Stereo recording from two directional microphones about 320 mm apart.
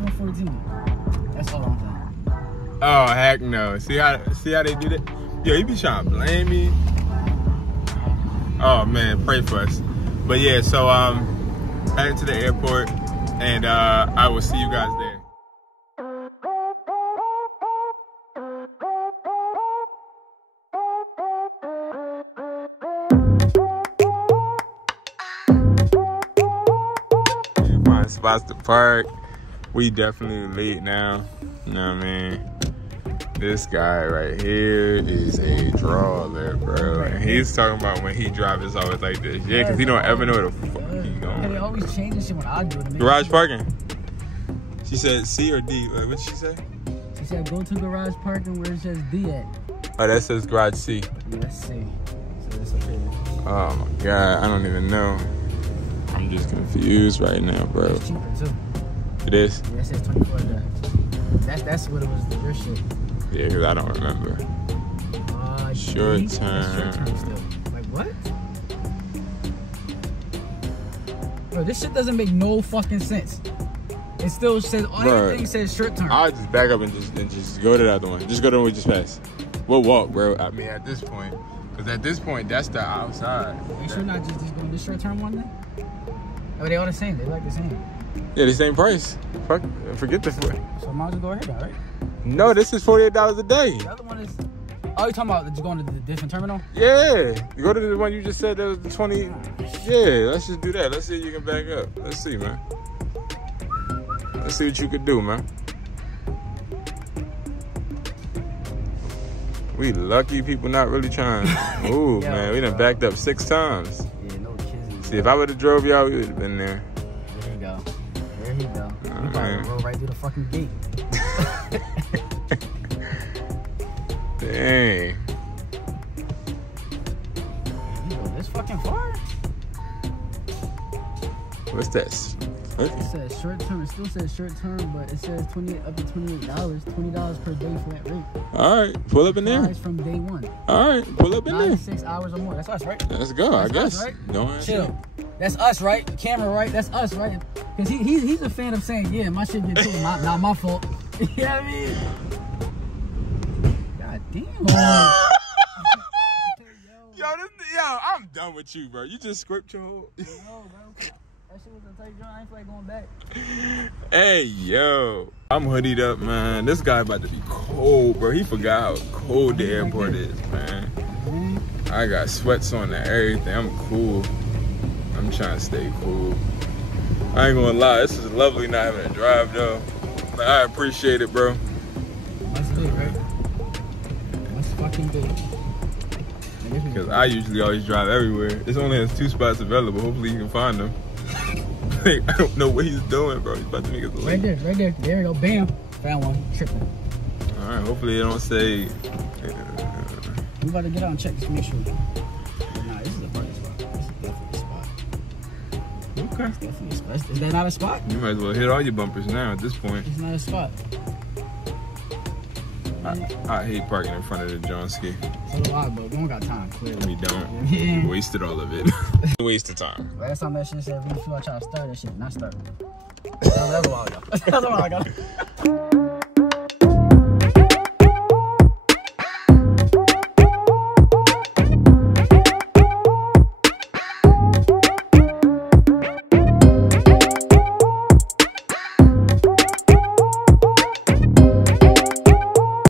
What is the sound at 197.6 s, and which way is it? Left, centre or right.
Speech, centre.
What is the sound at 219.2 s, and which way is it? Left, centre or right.
Speech, right.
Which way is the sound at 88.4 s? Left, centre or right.
Centre.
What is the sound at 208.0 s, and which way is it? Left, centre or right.
Speech, centre.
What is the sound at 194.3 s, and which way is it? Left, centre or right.
Speech, right.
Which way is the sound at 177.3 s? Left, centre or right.
Centre.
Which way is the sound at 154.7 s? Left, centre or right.
Right.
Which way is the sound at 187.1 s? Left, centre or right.
Centre.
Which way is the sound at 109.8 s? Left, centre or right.
Centre.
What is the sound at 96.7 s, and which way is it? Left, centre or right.
A man's voice, centre.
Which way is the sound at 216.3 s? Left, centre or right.
Right.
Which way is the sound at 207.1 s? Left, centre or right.
Right.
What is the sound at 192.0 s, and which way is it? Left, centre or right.
Speech, centre.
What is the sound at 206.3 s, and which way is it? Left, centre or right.
Speech, centre.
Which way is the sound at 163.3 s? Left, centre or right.
Centre.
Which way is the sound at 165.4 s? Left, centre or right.
Centre.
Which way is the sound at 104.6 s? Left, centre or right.
Centre.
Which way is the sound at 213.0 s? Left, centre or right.
Centre.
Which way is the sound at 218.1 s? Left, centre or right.
Centre.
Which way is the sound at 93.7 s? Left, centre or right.
Centre.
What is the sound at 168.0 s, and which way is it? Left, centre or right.
Speech, centre.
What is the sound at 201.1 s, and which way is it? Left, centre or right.
Speech, right.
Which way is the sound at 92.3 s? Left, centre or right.
Centre.